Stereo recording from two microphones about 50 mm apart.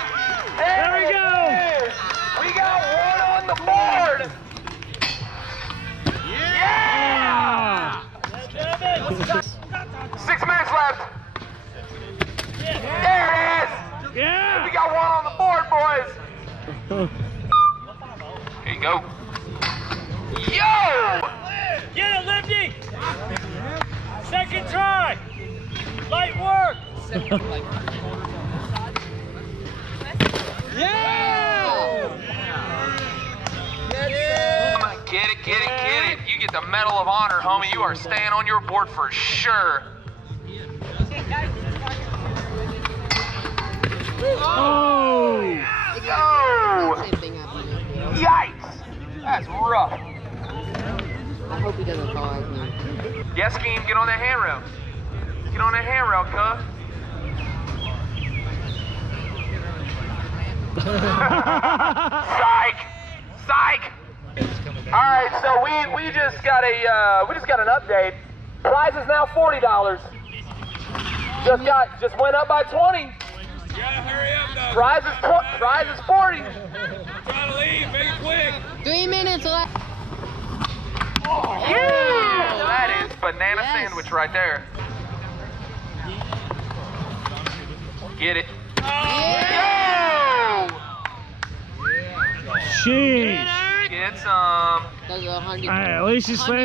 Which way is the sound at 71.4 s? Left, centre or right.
Left.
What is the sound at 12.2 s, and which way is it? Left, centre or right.
Chop, left.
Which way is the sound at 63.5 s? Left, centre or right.
Left.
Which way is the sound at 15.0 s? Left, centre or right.
Centre.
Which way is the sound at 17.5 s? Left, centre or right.
Centre.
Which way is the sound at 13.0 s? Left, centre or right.
Centre.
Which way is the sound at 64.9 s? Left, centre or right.
Left.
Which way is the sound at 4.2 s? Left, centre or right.
Left.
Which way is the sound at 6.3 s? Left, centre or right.
Left.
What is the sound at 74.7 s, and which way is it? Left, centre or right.
A man's voice, left.